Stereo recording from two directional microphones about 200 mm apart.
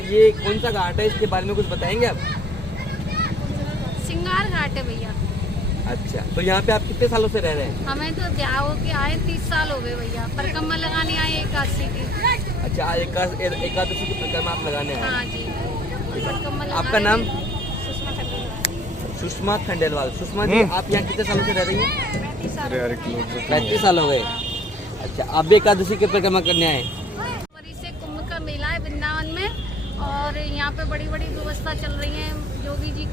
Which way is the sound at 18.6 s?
30° left (ahead or behind).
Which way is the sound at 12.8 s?
10° left (ahead or behind).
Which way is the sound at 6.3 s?
10° left (ahead or behind).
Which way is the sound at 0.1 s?
10° left (ahead or behind).